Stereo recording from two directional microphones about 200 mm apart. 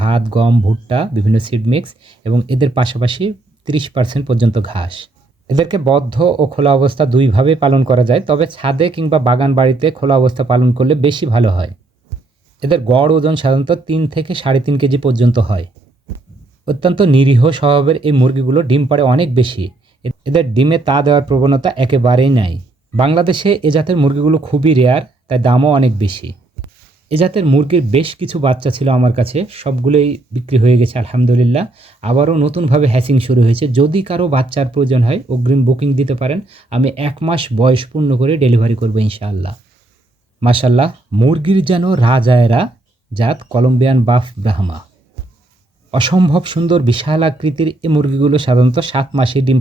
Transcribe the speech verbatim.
ভাত, গম, ভুট্টা, বিভিন্ন সিড মিক্স এবং এদের পাশাপাশি তিরিশ পার্সেন্ট পর্যন্ত ঘাস। এদেরকে বদ্ধ ও খোলা অবস্থা দুইভাবে পালন করা যায়, তবে ছাদে কিংবা বাগান বাড়িতে খোলা অবস্থা পালন করলে বেশি ভালো হয়। এদের গড় ওজন সাধারণত তিন থেকে সাড়ে তিন কেজি পর্যন্ত হয়। অত্যন্ত নিরীহ স্বভাবের এই মুরগিগুলো ডিম পাড়ে অনেক বেশি। এদের ডিমে তা দেওয়ার প্রবণতা একেবারেই নাই। বাংলাদেশে এ জাতের মুরগিগুলো খুবই রেয়ার, তাই দামও অনেক বেশি। এ জাতের মুরগির বেশ কিছু বাচ্চা ছিল আমার কাছে, সবগুলোই বিক্রি হয়ে গেছে আলহামদুলিল্লাহ। আবারও নতুনভাবে হ্যাচিং শুরু হয়েছে। যদি কারো বাচ্চার প্রয়োজন হয় অগ্রিম বুকিং দিতে পারেন, আমি এক মাস বয়স পূর্ণ করে ডেলিভারি করবো ইনশাআল্লাহ। মাশাল্লাহ, মুরগির যেন রাজায়রা জাত কলম্বিয়ান বাফ ব্রাহ্মা। অসম্ভব সুন্দর বিশাল আকৃতির এই মুরগিগুলো সাধারণত সাত মাসে ডিম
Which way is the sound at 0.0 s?
25° right (ahead or behind).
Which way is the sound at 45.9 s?
25° right (ahead or behind).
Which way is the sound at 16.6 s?
25° right (ahead or behind).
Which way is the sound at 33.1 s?
30° right (ahead or behind).